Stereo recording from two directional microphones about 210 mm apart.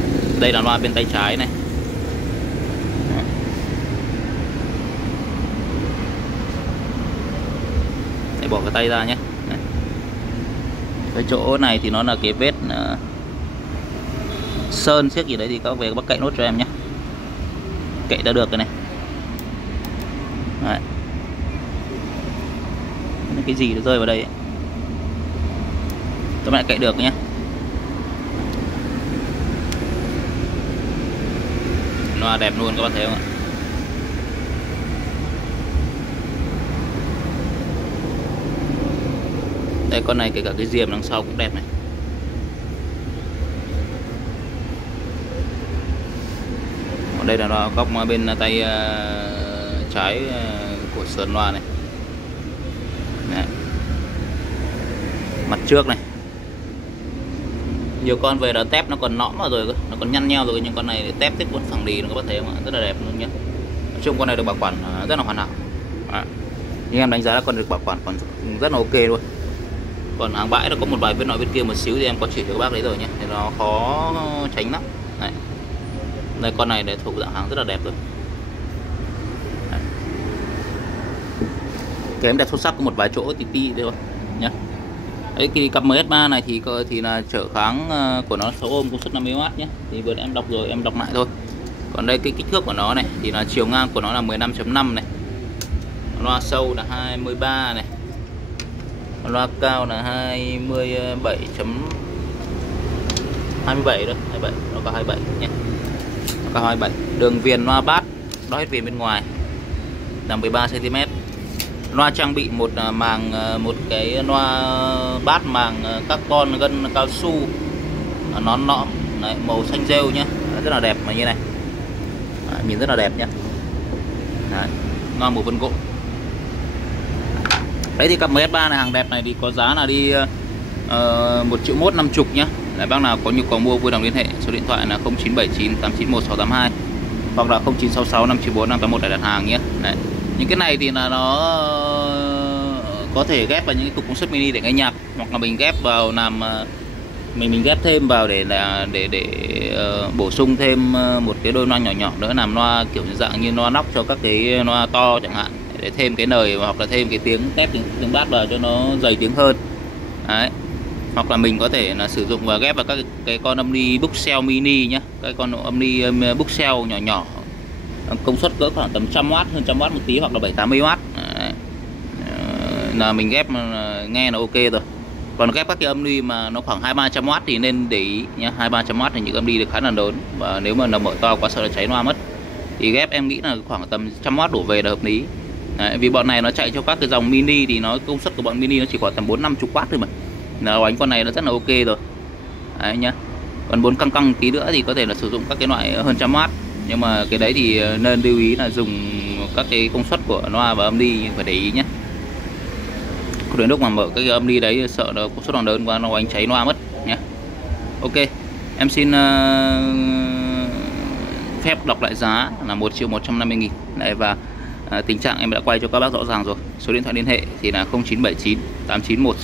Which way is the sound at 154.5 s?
Centre (ahead or behind).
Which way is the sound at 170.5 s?
10° left (ahead or behind).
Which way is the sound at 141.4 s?
10° right (ahead or behind).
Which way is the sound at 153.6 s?
15° left (ahead or behind).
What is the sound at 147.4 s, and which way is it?
Speech, 25° left (ahead or behind).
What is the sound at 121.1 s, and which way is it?
Speech, 10° left (ahead or behind).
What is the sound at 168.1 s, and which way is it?
Speech, 25° left (ahead or behind).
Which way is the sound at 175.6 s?
10° right (ahead or behind).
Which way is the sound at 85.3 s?
25° left (ahead or behind).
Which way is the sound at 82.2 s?
15° left (ahead or behind).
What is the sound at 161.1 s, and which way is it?
Speech, 10° right (ahead or behind).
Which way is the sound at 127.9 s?
15° left (ahead or behind).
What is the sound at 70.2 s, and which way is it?
Speech, centre (ahead or behind).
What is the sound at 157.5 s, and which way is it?
Speech, 30° left (ahead or behind).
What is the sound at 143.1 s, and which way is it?
Speech, 15° right (ahead or behind).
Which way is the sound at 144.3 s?
5° left (ahead or behind).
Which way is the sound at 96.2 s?
Centre (ahead or behind).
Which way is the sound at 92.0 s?
5° left (ahead or behind).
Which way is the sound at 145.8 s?
10° right (ahead or behind).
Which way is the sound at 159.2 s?
10° left (ahead or behind).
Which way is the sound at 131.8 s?
15° left (ahead or behind).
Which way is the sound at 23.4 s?
Centre (ahead or behind).